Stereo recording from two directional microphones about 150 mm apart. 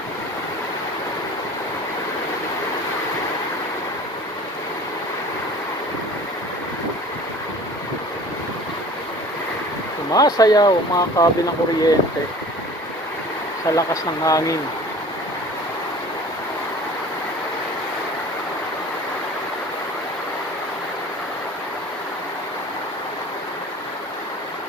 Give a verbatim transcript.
Sumasayaw ang mga kable ng kuryente sa lakas ng hangin.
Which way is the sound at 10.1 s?
25° left (ahead or behind).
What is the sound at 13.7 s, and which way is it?
Speech, 20° left (ahead or behind).